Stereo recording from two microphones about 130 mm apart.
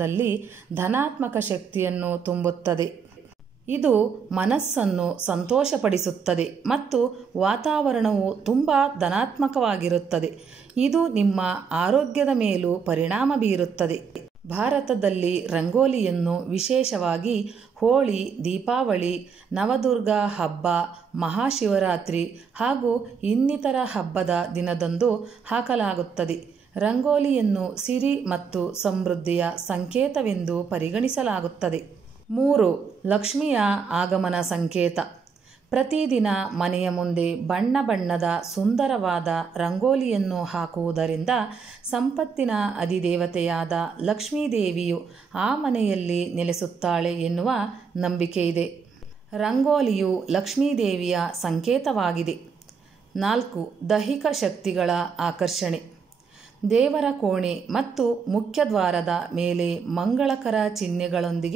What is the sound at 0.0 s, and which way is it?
A woman's voice, 15° right (ahead or behind).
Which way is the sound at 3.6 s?
10° right (ahead or behind).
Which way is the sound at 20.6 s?
5° right (ahead or behind).